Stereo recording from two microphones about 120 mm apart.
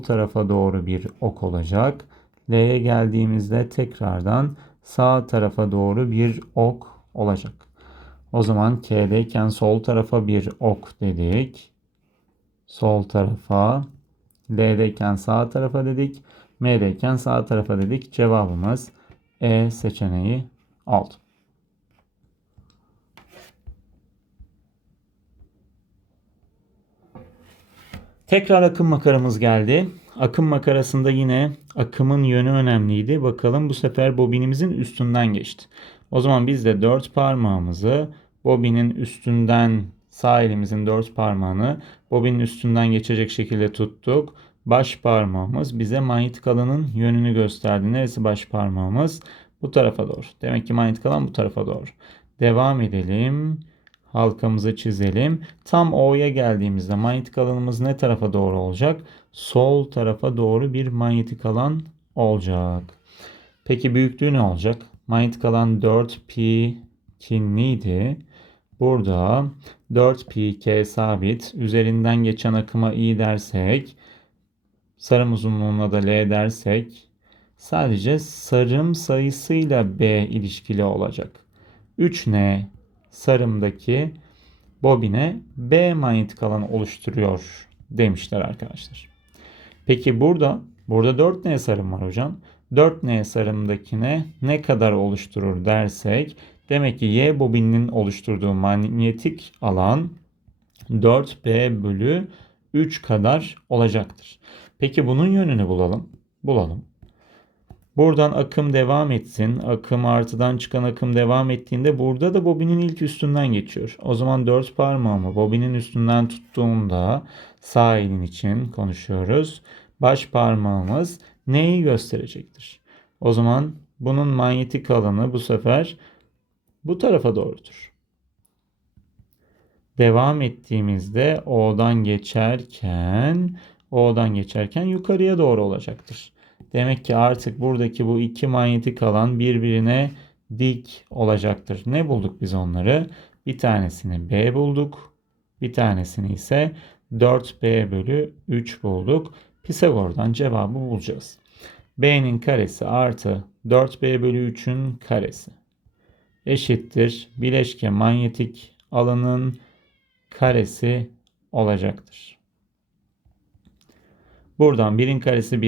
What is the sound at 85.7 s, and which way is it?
Speech, 40° right (ahead or behind).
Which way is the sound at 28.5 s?
40° right (ahead or behind).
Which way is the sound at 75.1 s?
40° right (ahead or behind).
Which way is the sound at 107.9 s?
50° right (ahead or behind).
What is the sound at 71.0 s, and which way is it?
Speech, 50° right (ahead or behind).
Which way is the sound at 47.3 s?
45° right (ahead or behind).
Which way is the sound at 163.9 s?
50° right (ahead or behind).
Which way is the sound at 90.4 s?
55° right (ahead or behind).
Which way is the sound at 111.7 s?
45° right (ahead or behind).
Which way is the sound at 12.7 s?
40° right (ahead or behind).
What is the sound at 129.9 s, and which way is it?
Speech, 50° right (ahead or behind).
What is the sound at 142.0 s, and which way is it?
Speech, 55° right (ahead or behind).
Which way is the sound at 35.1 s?
45° right (ahead or behind).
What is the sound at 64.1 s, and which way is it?
Speech, 35° right (ahead or behind).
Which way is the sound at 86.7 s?
50° right (ahead or behind).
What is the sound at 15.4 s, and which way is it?
Speech, 25° right (ahead or behind).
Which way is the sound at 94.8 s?
40° right (ahead or behind).